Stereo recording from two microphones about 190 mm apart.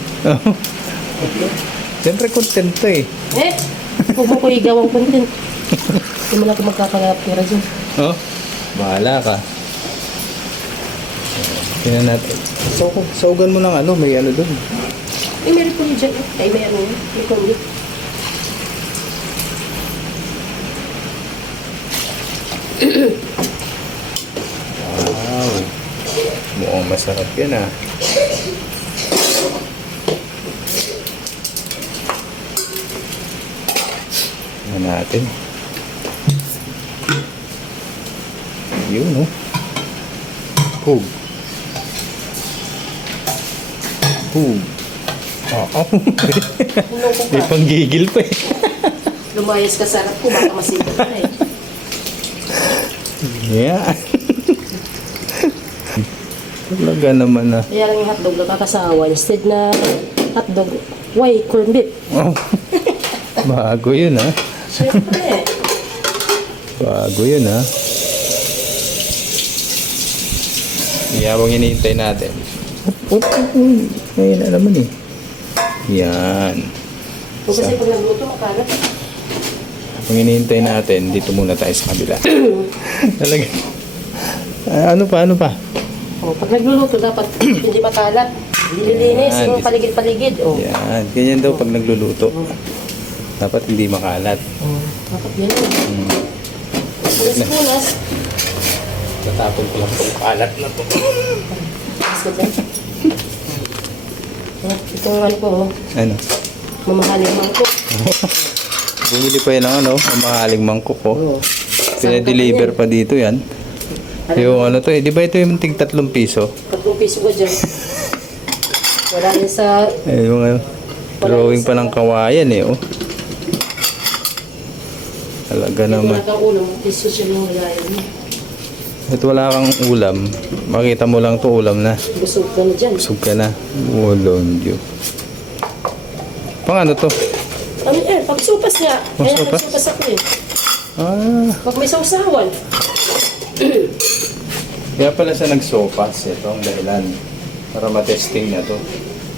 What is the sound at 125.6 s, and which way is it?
Speech, 5° right (ahead or behind).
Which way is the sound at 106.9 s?
40° left (ahead or behind).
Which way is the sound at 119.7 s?
10° right (ahead or behind).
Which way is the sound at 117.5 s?
Centre (ahead or behind).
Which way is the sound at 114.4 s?
Centre (ahead or behind).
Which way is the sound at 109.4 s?
Centre (ahead or behind).